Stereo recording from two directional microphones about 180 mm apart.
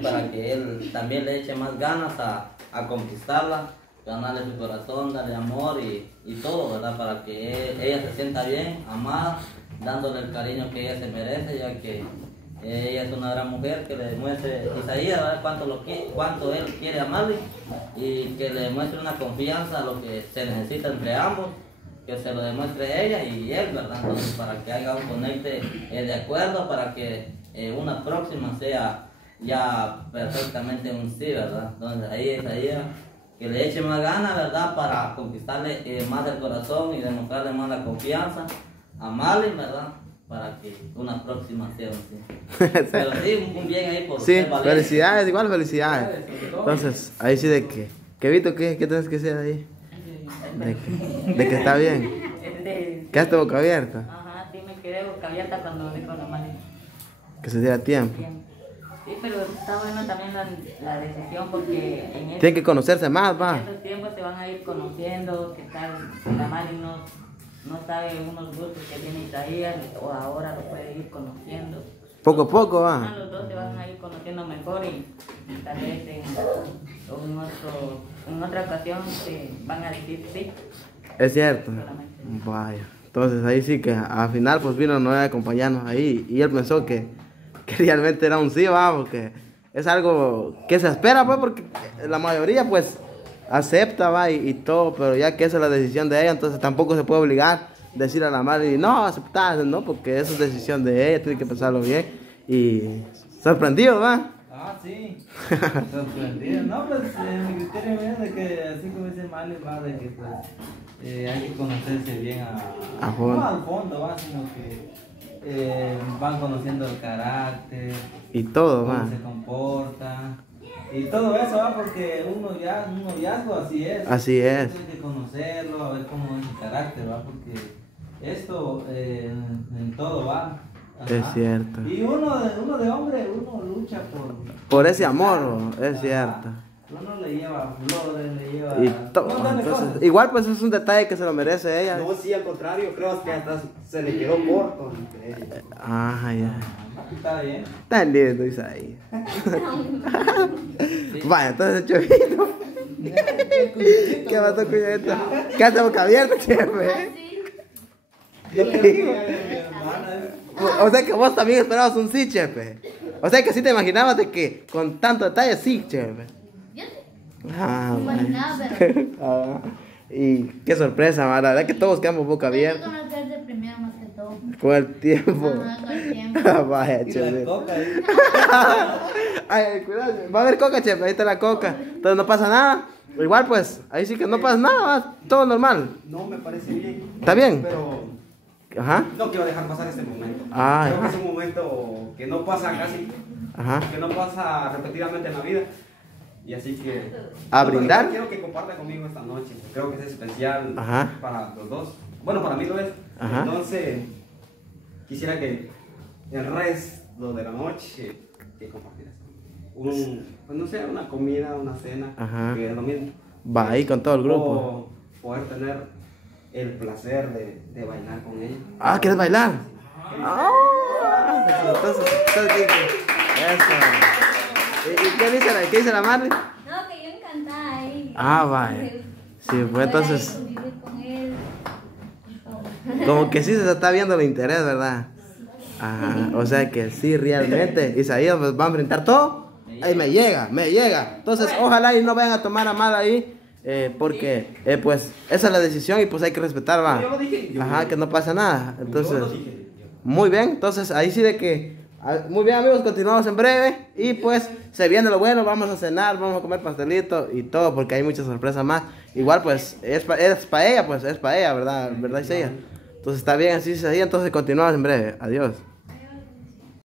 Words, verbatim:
para que él también le eche más ganas a, a conquistarla, ganarle su corazón, darle amor y, y todo, ¿verdad? Para que él, ella se sienta bien, amada, dándole el cariño que ella se merece, ya que ella es una gran mujer, que le demuestre Isaías, ¿verdad? Cuánto, lo quiere, cuánto él quiere amarle y que le demuestre una confianza a lo que se necesita entre ambos, que se lo demuestre ella y él, ¿verdad? Entonces, para que haya un conecte eh, de acuerdo, para que eh, una próxima sea ya perfectamente un sí, ¿verdad? Entonces ahí es ahí que le eche más ganas, ¿verdad? Para conquistarle eh, más el corazón y demostrarle más la confianza, amarle, ¿verdad? Para que una próxima sea un sí. Pero sí, un bien ahí por sí, felicidades, igual felicidades. Entonces, ahí sí de que, ¿qué Vito, qué, qué tienes que decir ahí? De que, de que está bien. ¿Quedaste boca abierta? Ajá, sí me quedé boca abierta cuando dijo la madre. Que se diera tiempo. Sí, pero está bueno también la, la decisión porque en este, tienen que conocerse más, va. En estos tiempos se van a ir conociendo, que tal, la madre no, no sabe unos gustos que tiene Isaías o ahora lo puede ir conociendo. Poco a poco, va. Los dos se van a ir conociendo mejor y, y tal vez en, en, otro, en otra ocasión se van a decir sí. Es cierto. Vaya. Entonces ahí sí que al final pues vino Noé a acompañarnos ahí y él pensó que, que realmente era un sí, va, porque es algo que se espera, pues, porque la mayoría pues acepta, va, y, y todo, pero ya que esa es la decisión de ella, entonces tampoco se puede obligar, decir a la madre, no, aceptar, no, porque esa es decisión de ella, tiene que pensarlo bien, y sorprendido, va. Ah, sí, sorprendido, no, pues eh, mi criterio es de que, así como dice Mali, va, de que pues eh, hay que conocerse bien a, a fondo. No al fondo, va, sino que eh, van conociendo el carácter y todo, cómo va. Se comporta y todo eso, va, porque uno ya, un noviazgo así es. Así es. Tiene que conocerlo, a ver cómo es el carácter, va, porque esto eh, en, en todo va. Ajá. Es cierto. Y uno de, uno de hombre, uno lucha por... Por ese amor, es ajá. Cierto. Uno le lleva flores, le lleva... Y todo. Entonces, igual pues es un detalle que se lo merece ella. No, sí, al contrario, creo que hasta se le quedó corto entre ellos. Ah, ya. Está bien. Está lindo, Isaías. Sí. Vaya, entonces, Chovito. ¿Qué pasó, cuñadito? ¿Qué hace boca abierta, jefe? Yo le digo a mi hermana. O sea que vos también esperabas un sí, chefe. O sea que sí te imaginabas de que con tanto detalle sí, chefe. Yo sí. Ah, bueno. Pero... ah, y qué sorpresa, la verdad que todos quedamos boca abierta. Con el de primero más que todo. Con el tiempo. Ajá, con el tiempo. Vaya, chefe. Ay, cuidado. Va a haber coca, chefe. Ahí está la coca. Entonces no pasa nada. Igual pues, ahí sí que no pasa nada, va. Todo normal. No, me parece bien. ¿Está bien? Pero... ajá. No quiero dejar pasar este momento. Ah, creo que es un momento que no pasa casi, ajá. Que no pasa repetidamente en la vida. Y así que... ¿a brindar? Quiero que comparta conmigo esta noche. Creo que es especial, ajá, para los dos. Bueno, para mí lo es. Ajá. Entonces, quisiera que el resto de la noche que compartieras un, pues no sé, una comida, una cena, ajá, que es lo mismo. Va ahí con todo el grupo. O poder tener el placer de, de bailar con ella. Ah, ¿quieres bailar? Ah, entonces, entonces, eso. ¿Y qué dice la, qué dice la madre? No, que yo encantada ahí. Ah, vaya. Sí, pues entonces. Con él. Como que sí se está viendo el interés, ¿verdad? Ajá, o sea que sí, realmente. Isaías, pues van a brindar todo. Ahí me llega, me llega. Entonces, ojalá y no vayan a tomar a mal ahí. Eh, porque eh, pues esa es la decisión y pues hay que respetar, va. Yo lo dije, yo ajá, que no pasa nada. Entonces, yo lo dije, yo. Muy bien, entonces ahí sí de que muy bien, amigos, continuamos en breve y pues se viene lo bueno, vamos a cenar, vamos a comer pastelito y todo porque hay muchas sorpresas más. Igual pues es para es pa ella, pues es para ella, ¿verdad? ¿Verdad, Isaías? Entonces está bien así, entonces continuamos en breve. Adiós.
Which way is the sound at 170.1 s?
5° left (ahead or behind).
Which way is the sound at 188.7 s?
5° right (ahead or behind).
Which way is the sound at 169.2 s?
10° right (ahead or behind).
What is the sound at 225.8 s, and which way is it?
Speech, centre (ahead or behind).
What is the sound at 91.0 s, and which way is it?
Speech, centre (ahead or behind).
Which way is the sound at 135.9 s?
5° left (ahead or behind).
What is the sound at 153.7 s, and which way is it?
A man's voice, 15° left (ahead or behind).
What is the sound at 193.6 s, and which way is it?
Speech, centre (ahead or behind).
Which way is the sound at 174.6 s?
Centre (ahead or behind).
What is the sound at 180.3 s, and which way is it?
Speech, 10° left (ahead or behind).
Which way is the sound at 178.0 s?
Centre (ahead or behind).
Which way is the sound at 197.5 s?
5° left (ahead or behind).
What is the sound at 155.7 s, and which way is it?
A woman's voice, 15° left (ahead or behind).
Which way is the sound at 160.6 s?
15° right (ahead or behind).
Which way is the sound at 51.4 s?
Centre (ahead or behind).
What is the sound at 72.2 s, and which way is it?
A man's voice, 15° left (ahead or behind).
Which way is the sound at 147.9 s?
5° left (ahead or behind).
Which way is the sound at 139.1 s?
5° left (ahead or behind).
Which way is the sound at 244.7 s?
10° left (ahead or behind).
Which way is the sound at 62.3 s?
5° right (ahead or behind).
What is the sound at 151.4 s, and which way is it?
A man's voice, 15° left (ahead or behind).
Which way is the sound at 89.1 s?
5° right (ahead or behind).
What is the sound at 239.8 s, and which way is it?
Speech, 25° left (ahead or behind).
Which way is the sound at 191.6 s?
15° left (ahead or behind).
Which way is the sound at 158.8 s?
10° right (ahead or behind).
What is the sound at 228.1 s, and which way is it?
Speech, 5° left (ahead or behind).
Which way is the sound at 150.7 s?
30° left (ahead or behind).